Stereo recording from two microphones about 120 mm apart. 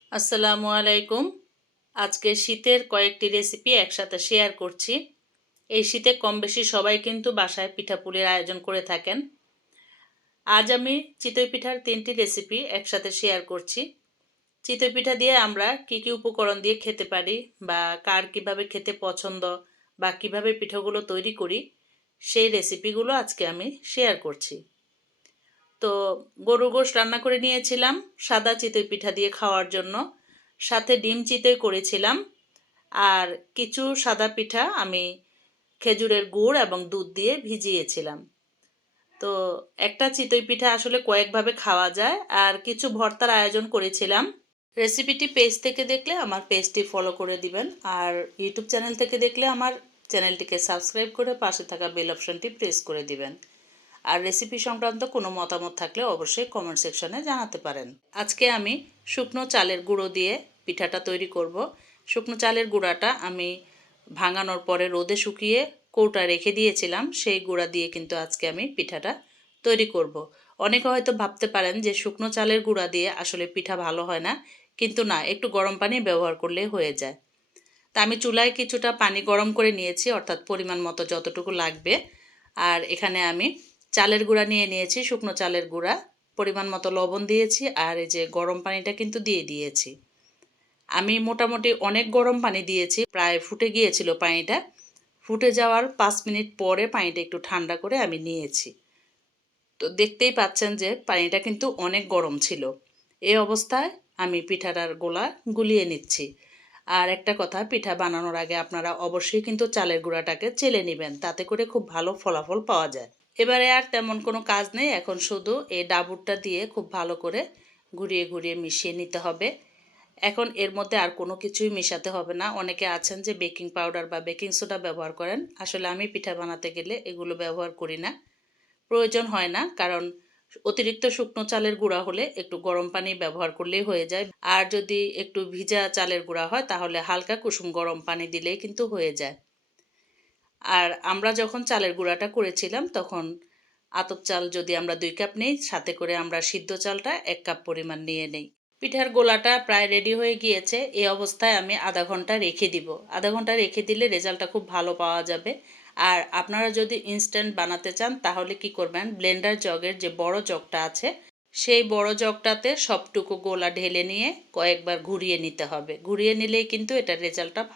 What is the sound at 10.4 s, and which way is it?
Speech, 15° right (ahead or behind).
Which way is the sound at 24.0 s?
15° right (ahead or behind).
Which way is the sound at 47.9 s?
25° right (ahead or behind).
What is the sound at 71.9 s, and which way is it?
A woman's voice, centre (ahead or behind).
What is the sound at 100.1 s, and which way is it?
Speech, 5° right (ahead or behind).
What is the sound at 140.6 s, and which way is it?
Speech, centre (ahead or behind).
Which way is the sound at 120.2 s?
5° right (ahead or behind).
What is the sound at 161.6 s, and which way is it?
Speech, centre (ahead or behind).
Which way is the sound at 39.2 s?
20° right (ahead or behind).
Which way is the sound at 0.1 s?
10° right (ahead or behind).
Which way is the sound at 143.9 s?
5° right (ahead or behind).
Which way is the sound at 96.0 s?
Centre (ahead or behind).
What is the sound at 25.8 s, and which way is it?
Speech, 15° right (ahead or behind).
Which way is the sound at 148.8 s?
15° right (ahead or behind).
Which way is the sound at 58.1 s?
Centre (ahead or behind).